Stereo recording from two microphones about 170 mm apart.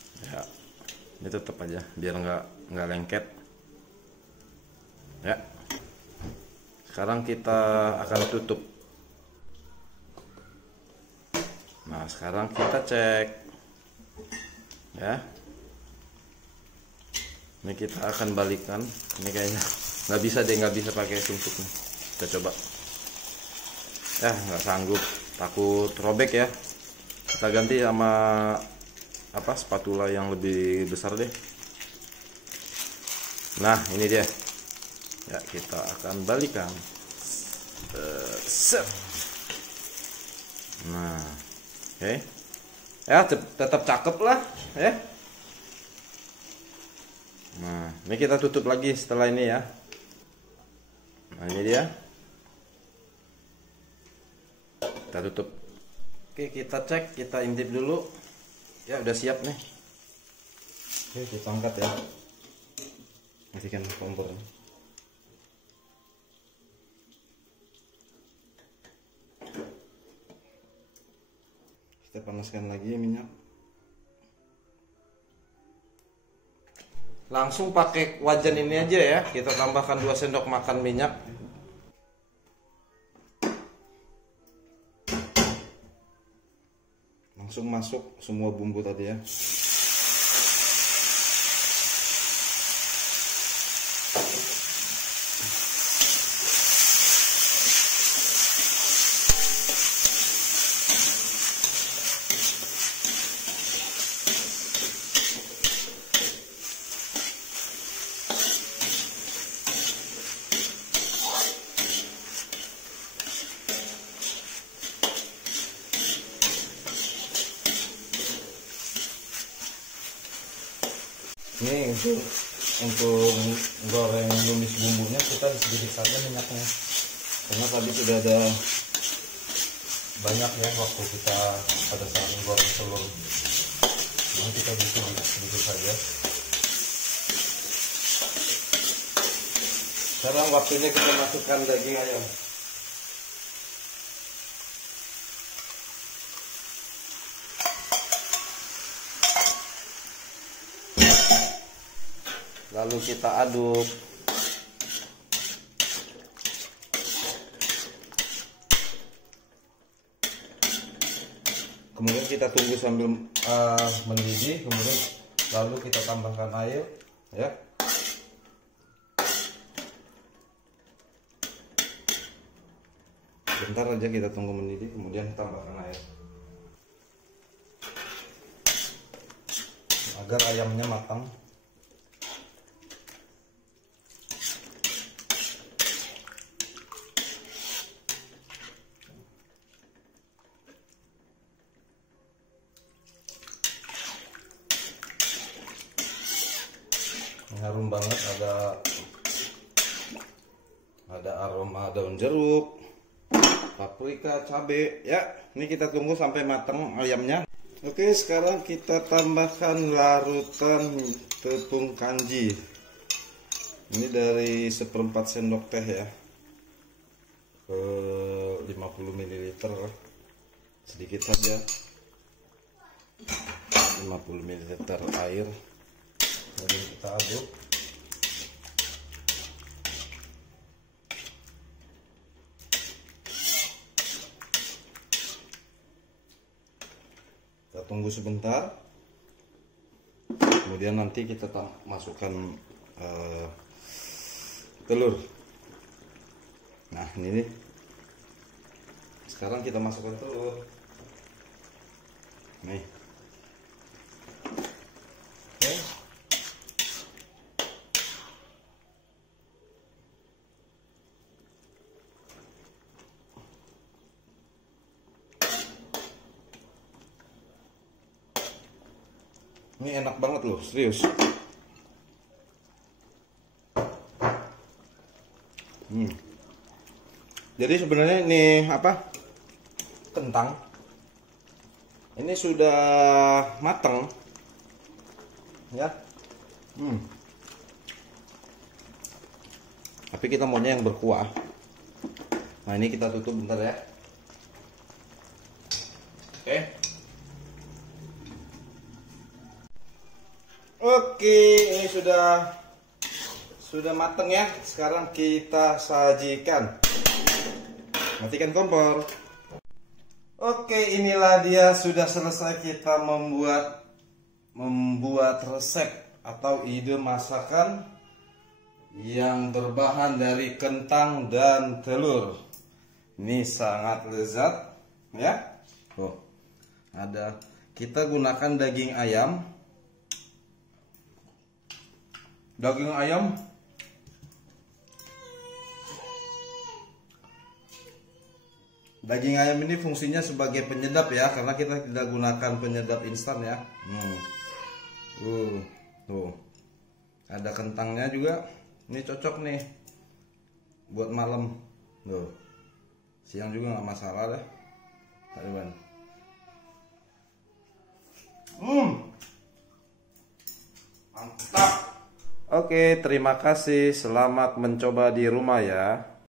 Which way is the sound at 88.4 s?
50° right (ahead or behind).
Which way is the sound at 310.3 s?
15° right (ahead or behind).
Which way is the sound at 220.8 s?
45° right (ahead or behind).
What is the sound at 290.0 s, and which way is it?
Speech, 40° right (ahead or behind).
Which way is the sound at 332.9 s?
15° right (ahead or behind).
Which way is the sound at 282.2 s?
40° right (ahead or behind).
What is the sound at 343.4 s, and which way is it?
Speech, 60° left (ahead or behind).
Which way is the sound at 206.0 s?
55° right (ahead or behind).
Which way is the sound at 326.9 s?
70° left (ahead or behind).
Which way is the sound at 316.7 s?
40° right (ahead or behind).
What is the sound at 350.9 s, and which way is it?
A man's voice, 70° left (ahead or behind).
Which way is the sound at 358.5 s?
Centre (ahead or behind).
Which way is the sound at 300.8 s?
45° right (ahead or behind).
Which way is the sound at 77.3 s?
5° right (ahead or behind).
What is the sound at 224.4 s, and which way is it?
Speech, 50° right (ahead or behind).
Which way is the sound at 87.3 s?
50° right (ahead or behind).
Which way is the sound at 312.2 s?
15° left (ahead or behind).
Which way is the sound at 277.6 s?
45° right (ahead or behind).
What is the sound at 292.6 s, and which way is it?
Speech, 45° right (ahead or behind).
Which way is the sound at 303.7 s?
40° right (ahead or behind).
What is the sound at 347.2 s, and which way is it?
A man's voice, 70° left (ahead or behind).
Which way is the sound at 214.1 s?
55° right (ahead or behind).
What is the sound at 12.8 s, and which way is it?
Speech, centre (ahead or behind).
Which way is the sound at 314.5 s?
10° left (ahead or behind).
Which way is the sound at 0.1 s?
5° right (ahead or behind).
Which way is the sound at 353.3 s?
60° left (ahead or behind).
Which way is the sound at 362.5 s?
Centre (ahead or behind).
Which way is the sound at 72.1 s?
55° right (ahead or behind).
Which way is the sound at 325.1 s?
40° left (ahead or behind).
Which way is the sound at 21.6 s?
Centre (ahead or behind).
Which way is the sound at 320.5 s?
40° right (ahead or behind).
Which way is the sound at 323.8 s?
20° left (ahead or behind).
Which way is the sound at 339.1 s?
70° left (ahead or behind).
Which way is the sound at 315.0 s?
10° right (ahead or behind).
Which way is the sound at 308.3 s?
45° right (ahead or behind).